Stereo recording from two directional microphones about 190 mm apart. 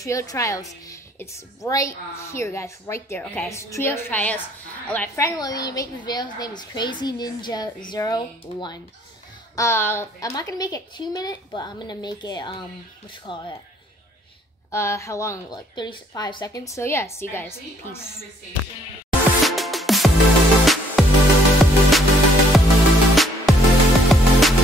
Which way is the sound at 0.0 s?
15° left (ahead or behind).